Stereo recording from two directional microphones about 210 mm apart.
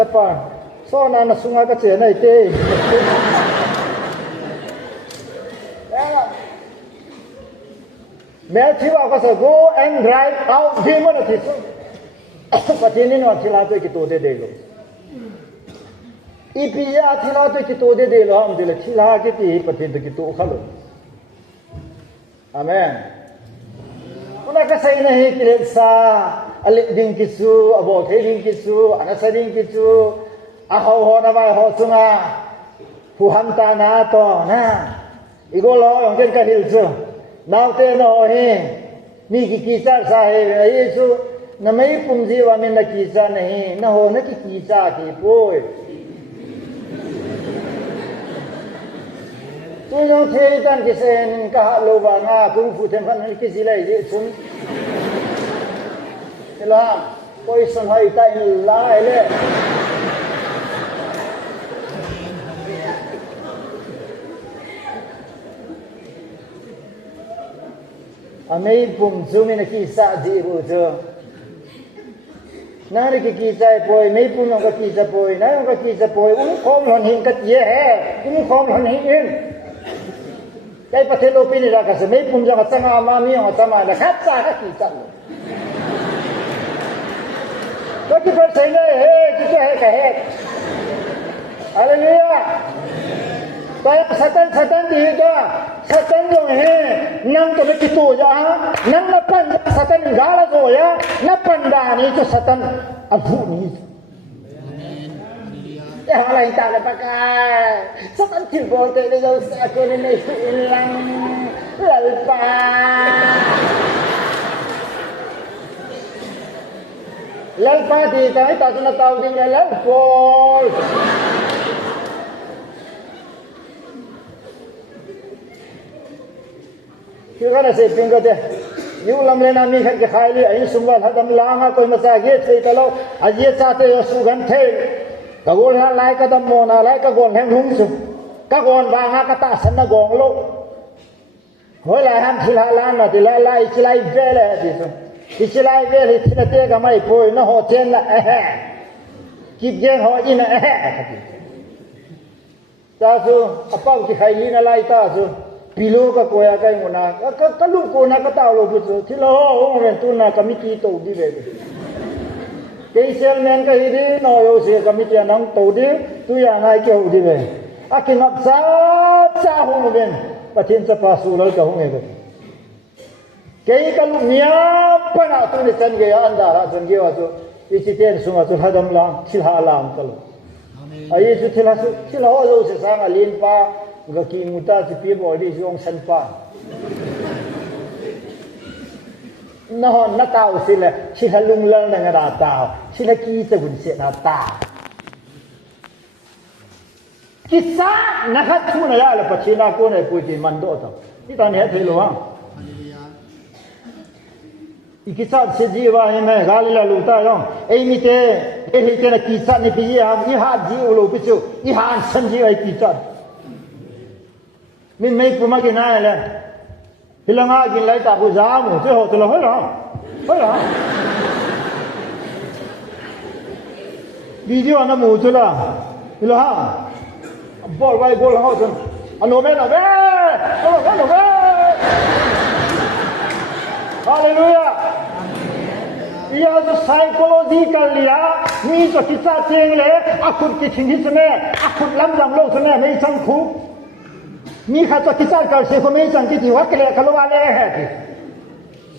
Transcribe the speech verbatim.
pa so na na sunga ka che nai te mẹ thiếu ao cái go and drive out đi mà nó thiệt và thế nên nó chỉ là tôi cái tổ đề đề luôn i pê a thì nó tôi cái tổ đề đề luôn thì là chỉ là cái gì phát hiện cái tổ khác luôn amen nó cái say này thì là sa alek ding kisu abo thế ding kisu anasa ding kisu ahau ho na vai ho sunga puhan ta na to na igolo yang kan kahil su nào tên nó he mi ki kisa sa he yesu na mai pumji wa min na kisa nahi na ho na ki kisa ki poi tu yo the tan ki sen ka lo ba nga kung fu them phan ki si lai je sun la poi san hai tai lai le amei pum zumi na ki sa ji bu zo na ri ki ki sai poi mei pum no ka ki sa poi na no ka ki sa poi un khom hon hin ka ye he un khom hon hin in dai pa thelo pi ni ra ka sa mei pum ja ka tanga ma mi ngo ta ma na khat sa ka ki sa lo ka ki pa sai na he ki ka he ka he hallelujah Tại Satan Satan đi ra Satan rồi he năng cho nó cái tổ ra năng nó pan Satan gã là rồi á nó pan đà này cho Satan ăn phụ này để họ lại ta là bác à Satan chịu bỏ tới đây rồi sẽ có nên này phụ lăng là ba lần ba thì cái ta cho nó tao đi là lần four cái này sẽ pinga thế, yêu làm lên ami khăn cái khai li, anh sung vào hadam langa coi mà sao ghét thấy tao, anh ghét sao thế su gan thế, cái gôn ha lại cái đam mồ na lại cái gôn hang lung sung, cái gôn vàng ha cái ta sân na gòn lô, hồi lại ham chỉ là lan là thì lại lại chỉ lại về là gì sao, thì chỉ lại về thì chỉ là tiếc cái máy phôi nó họ trên là, kịp giang họ in là, ta su, apa cái khai li na lại ta su. Pilo ka koya kai ngona ka ka lu ko na ka taw lo bu thi lo ho men tu na committee to di ve ke sel men ka hi di no yo se committee nang to di tu ya ngai ke ho di ve a ki ngap sa sa ho men pathin sa pa su lo ka ho nge ke ka lu nya pa na tu ni san ge ya anda ra san ge wa tu i chi ten su ma tu hadam la thil ha lam ka lo ai su thil ha su thil ho lo se sa nga lin pa cái kỳ muta thì phía bò đi xuống sân pha nó nó tao xí là xí là lung lăng là người ta tao xí là kỳ sẽ buồn sẽ là tao kỳ sa nó khác thu này là bắt xí na cô này bồi tiền man đốt tao đi ta nhớ thấy luôn kỳ sa sẽ gì vậy em ấy gali là lụt tay không ấy mi thế ấy thế là kỳ sa này bây giờ đi hạt gì ở lô bây giờ đi hạt sân gì vậy kỳ sa mình mấy phụ cái này là thì là ngay cái lấy ta phụ giá một chứ họ thì là hết rồi hết rồi video nó mù chứ là thì là ha ball vai ball họ chứ anh ôm em nào bé anh ôm em nào bé hallelujah bây giờ psychological là mi cho kita tiếng lệ akut cái chuyện gì thế akut lắm rằng lâu thế mấy trăm phút mi khát cho kisar kal se ko me chang ki ti wa kele kalwa le he ti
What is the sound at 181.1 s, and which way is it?
A man's voice, 20° right (ahead or behind).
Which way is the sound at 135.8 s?
20° right (ahead or behind).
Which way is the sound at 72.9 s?
20° right (ahead or behind).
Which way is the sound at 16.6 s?
20° right (ahead or behind).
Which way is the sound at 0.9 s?
20° right (ahead or behind).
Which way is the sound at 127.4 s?
20° right (ahead or behind).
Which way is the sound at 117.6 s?
20° right (ahead or behind).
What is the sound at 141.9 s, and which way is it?
A man's voice, 20° right (ahead or behind).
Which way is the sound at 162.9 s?
20° right (ahead or behind).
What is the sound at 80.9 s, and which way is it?
A man's voice, 20° right (ahead or behind).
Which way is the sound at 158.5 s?
20° right (ahead or behind).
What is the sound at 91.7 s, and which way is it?
A man's voice, 20° right (ahead or behind).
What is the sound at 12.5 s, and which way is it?
A man's voice, 20° right (ahead or behind).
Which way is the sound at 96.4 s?
20° right (ahead or behind).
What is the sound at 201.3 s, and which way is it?
A man's voice, 20° right (ahead or behind).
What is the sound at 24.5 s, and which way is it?
A man's voice, 20° right (ahead or behind).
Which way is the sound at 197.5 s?
20° right (ahead or behind).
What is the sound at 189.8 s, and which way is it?
A man's voice, 20° right (ahead or behind).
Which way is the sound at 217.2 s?
20° right (ahead or behind).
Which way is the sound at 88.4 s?
20° right (ahead or behind).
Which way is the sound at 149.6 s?
20° right (ahead or behind).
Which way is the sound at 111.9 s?
20° right (ahead or behind).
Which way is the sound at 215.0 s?
20° right (ahead or behind).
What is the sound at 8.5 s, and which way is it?
A man's voice, 20° right (ahead or behind).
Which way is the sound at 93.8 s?
20° right (ahead or behind).